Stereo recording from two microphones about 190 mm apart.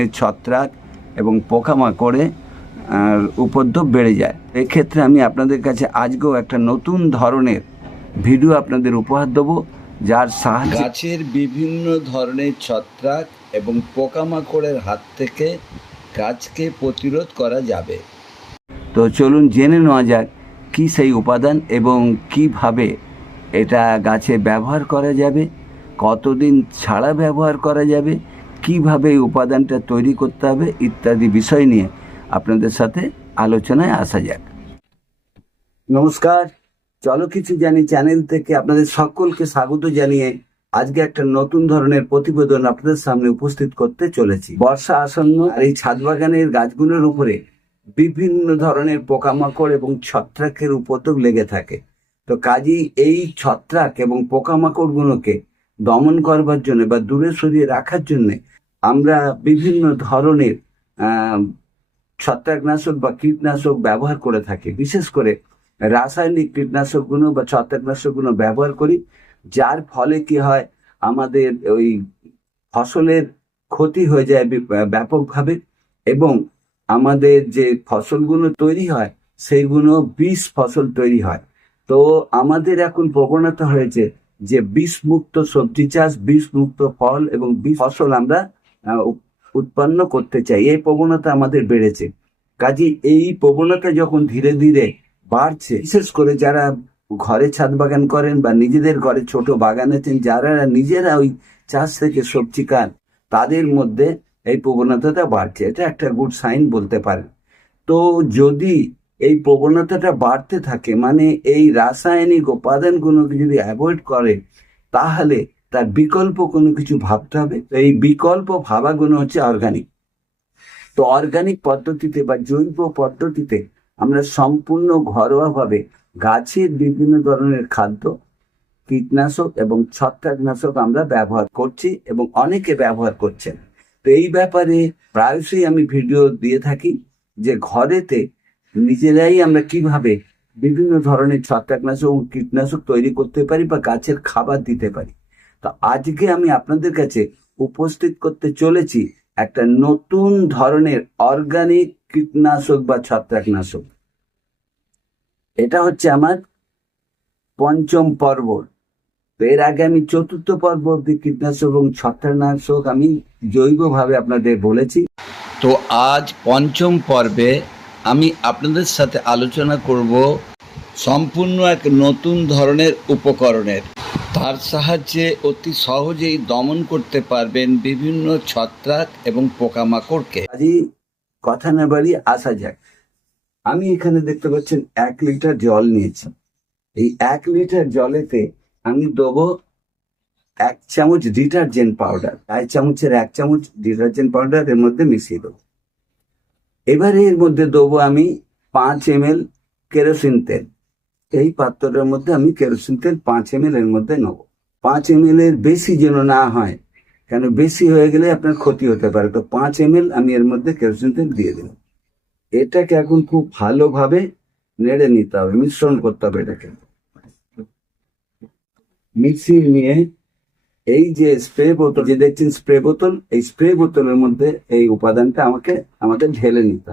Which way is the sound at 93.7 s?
10° right (ahead or behind).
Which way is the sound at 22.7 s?
5° right (ahead or behind).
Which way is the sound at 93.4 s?
5° left (ahead or behind).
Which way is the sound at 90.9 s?
10° right (ahead or behind).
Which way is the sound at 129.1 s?
10° right (ahead or behind).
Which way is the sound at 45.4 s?
15° right (ahead or behind).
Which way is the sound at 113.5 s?
10° right (ahead or behind).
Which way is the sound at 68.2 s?
15° right (ahead or behind).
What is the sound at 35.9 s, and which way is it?
Speech, 15° right (ahead or behind).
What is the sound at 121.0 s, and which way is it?
Speech, 10° right (ahead or behind).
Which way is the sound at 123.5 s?
15° right (ahead or behind).